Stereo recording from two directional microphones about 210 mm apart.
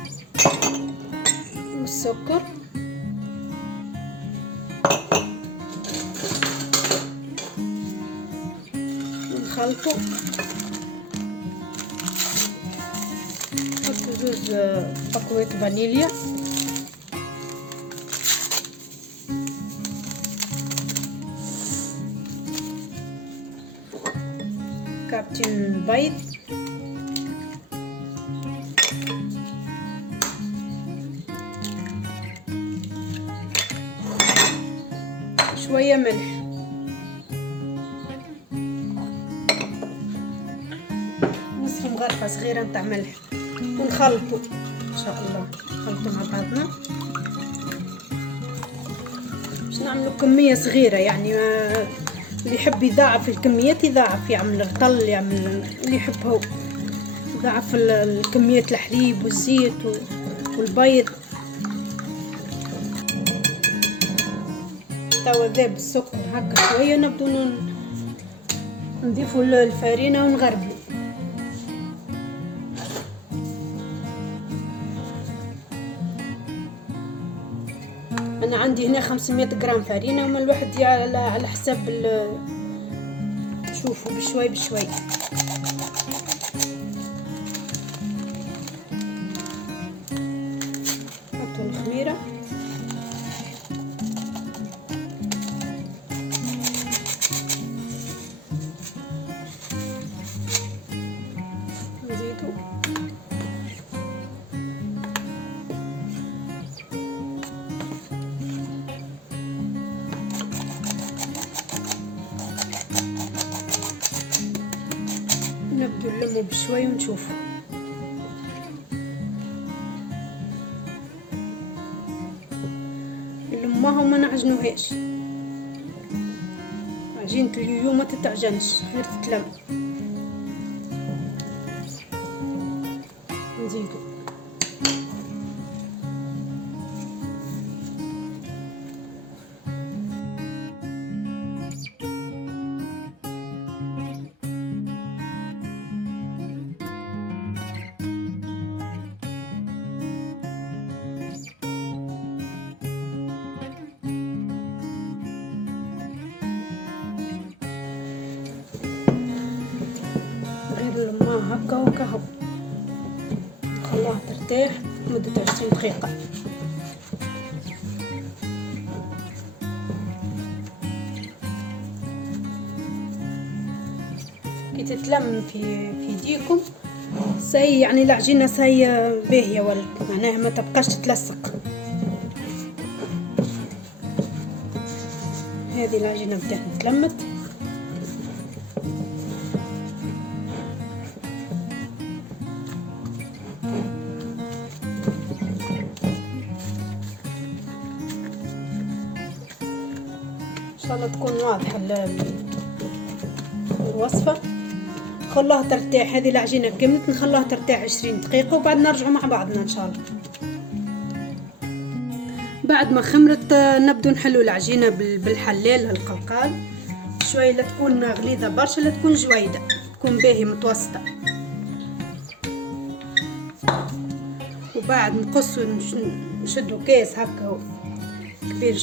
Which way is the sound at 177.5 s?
40° left (ahead or behind).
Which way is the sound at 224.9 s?
45° right (ahead or behind).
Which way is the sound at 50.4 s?
45° left (ahead or behind).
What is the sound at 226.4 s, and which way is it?
Speech, 55° right (ahead or behind).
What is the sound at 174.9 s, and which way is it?
Music, 20° left (ahead or behind).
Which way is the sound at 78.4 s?
25° left (ahead or behind).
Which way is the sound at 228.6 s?
60° right (ahead or behind).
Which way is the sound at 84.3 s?
35° left (ahead or behind).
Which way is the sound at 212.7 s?
50° right (ahead or behind).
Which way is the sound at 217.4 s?
60° right (ahead or behind).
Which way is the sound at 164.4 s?
25° left (ahead or behind).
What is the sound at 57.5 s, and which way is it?
Speech, 45° left (ahead or behind).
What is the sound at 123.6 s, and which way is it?
Speech, 40° left (ahead or behind).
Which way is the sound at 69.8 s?
30° left (ahead or behind).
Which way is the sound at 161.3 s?
25° left (ahead or behind).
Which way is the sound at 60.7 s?
40° left (ahead or behind).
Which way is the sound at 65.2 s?
35° left (ahead or behind).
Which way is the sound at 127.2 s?
40° left (ahead or behind).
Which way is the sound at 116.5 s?
35° left (ahead or behind).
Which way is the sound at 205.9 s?
35° left (ahead or behind).